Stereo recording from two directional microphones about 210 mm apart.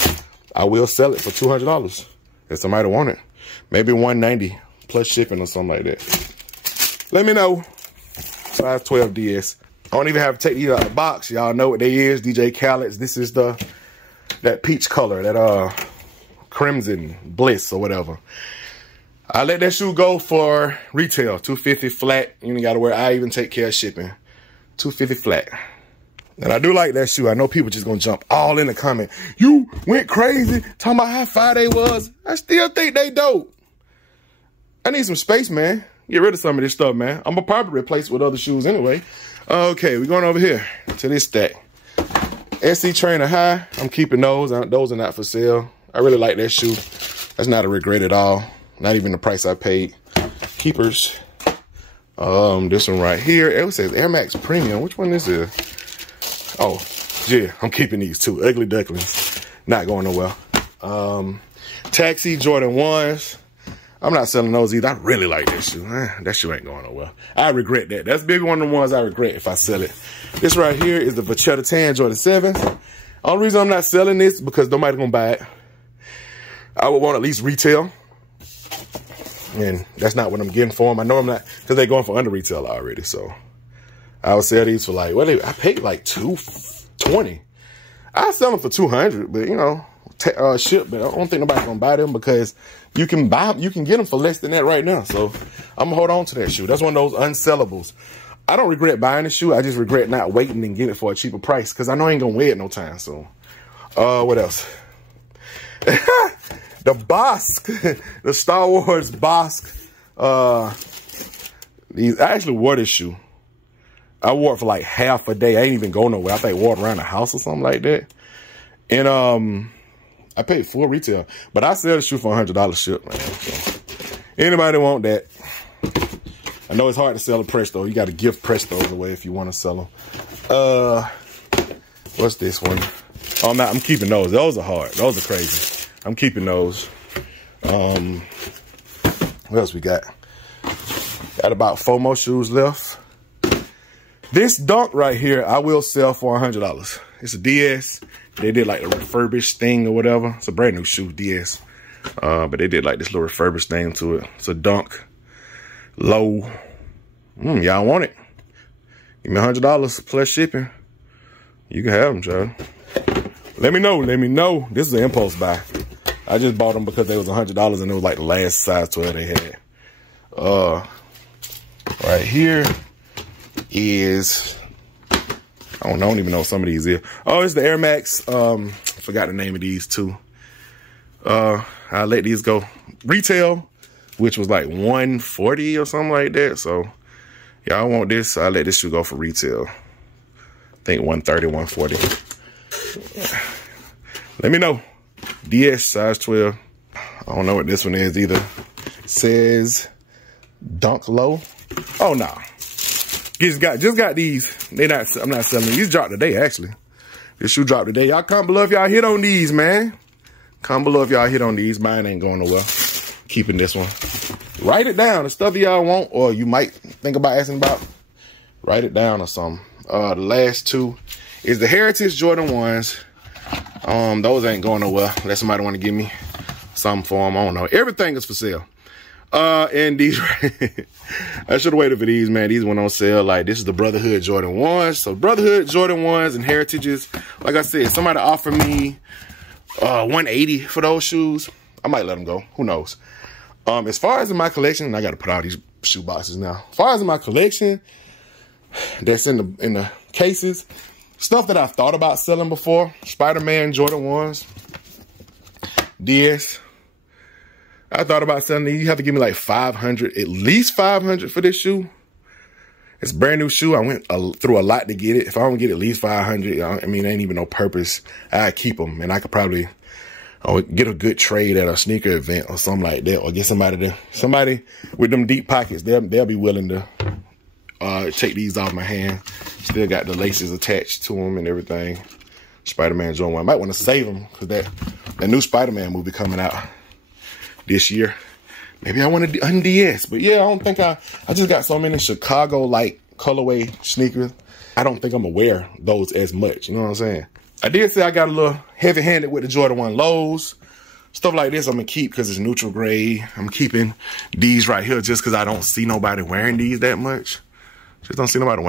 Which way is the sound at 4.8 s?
40° left (ahead or behind).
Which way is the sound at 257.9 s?
5° left (ahead or behind).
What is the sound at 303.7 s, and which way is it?
Speech, 25° left (ahead or behind).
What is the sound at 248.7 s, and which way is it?
Speech, 30° left (ahead or behind).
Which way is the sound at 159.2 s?
10° left (ahead or behind).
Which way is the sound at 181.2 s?
5° left (ahead or behind).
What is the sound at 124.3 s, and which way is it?
Speech, 15° left (ahead or behind).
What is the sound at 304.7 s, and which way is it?
Speech, 5° left (ahead or behind).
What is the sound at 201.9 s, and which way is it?
Speech, 10° left (ahead or behind).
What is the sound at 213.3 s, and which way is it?
Speech, 35° left (ahead or behind).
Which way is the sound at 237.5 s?
5° left (ahead or behind).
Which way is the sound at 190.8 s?
10° left (ahead or behind).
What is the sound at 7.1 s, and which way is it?
Speech, 30° left (ahead or behind).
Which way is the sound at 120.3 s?
40° left (ahead or behind).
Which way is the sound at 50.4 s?
30° left (ahead or behind).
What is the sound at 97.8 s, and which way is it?
Speech, 35° left (ahead or behind).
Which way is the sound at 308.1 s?
5° left (ahead or behind).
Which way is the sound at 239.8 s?
5° left (ahead or behind).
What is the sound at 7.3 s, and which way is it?
Speech, 15° left (ahead or behind).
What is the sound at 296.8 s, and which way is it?
Speech, 10° left (ahead or behind).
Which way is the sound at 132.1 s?
20° left (ahead or behind).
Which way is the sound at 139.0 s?
25° left (ahead or behind).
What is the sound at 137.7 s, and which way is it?
Speech, 40° left (ahead or behind).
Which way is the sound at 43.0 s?
10° left (ahead or behind).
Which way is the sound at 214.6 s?
25° left (ahead or behind).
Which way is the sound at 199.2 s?
40° right (ahead or behind).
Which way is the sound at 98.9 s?
15° left (ahead or behind).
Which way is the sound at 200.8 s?
40° right (ahead or behind).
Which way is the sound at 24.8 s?
15° left (ahead or behind).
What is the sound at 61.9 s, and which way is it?
Speech, 5° left (ahead or behind).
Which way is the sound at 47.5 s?
20° left (ahead or behind).